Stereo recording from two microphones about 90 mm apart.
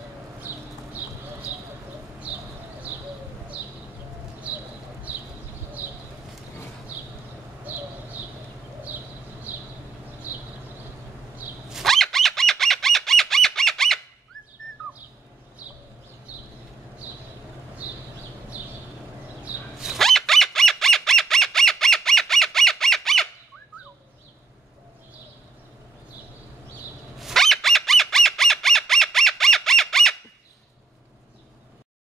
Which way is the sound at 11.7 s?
5° left (ahead or behind).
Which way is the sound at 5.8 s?
20° right (ahead or behind).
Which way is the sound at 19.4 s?
5° right (ahead or behind).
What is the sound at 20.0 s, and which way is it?
Squawk, 5° left (ahead or behind).